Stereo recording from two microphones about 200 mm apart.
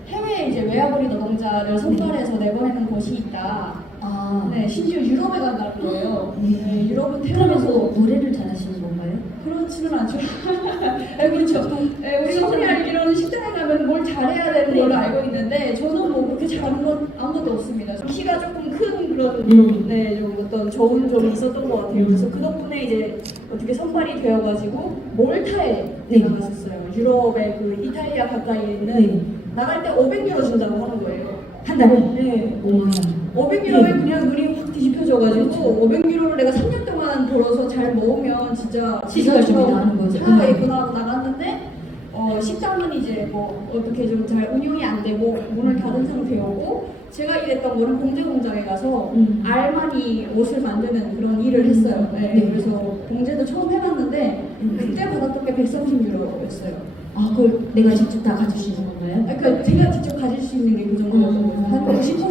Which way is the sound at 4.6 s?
40° left (ahead or behind).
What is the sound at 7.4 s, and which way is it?
A woman's voice, 40° left (ahead or behind).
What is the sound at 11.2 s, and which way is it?
A woman's voice, 40° left (ahead or behind).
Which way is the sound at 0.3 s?
40° left (ahead or behind).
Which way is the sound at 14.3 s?
40° left (ahead or behind).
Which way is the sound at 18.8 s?
35° left (ahead or behind).